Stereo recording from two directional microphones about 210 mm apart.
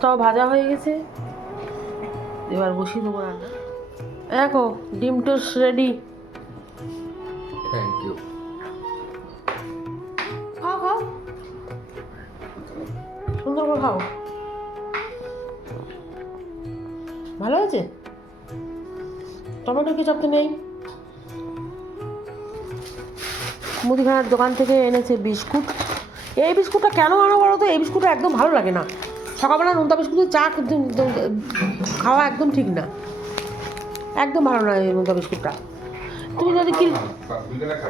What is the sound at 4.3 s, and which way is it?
Speech, centre (ahead or behind).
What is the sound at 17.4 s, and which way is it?
Speech, 30° left (ahead or behind).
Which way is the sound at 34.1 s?
5° left (ahead or behind).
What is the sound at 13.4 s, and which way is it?
Music, 20° left (ahead or behind).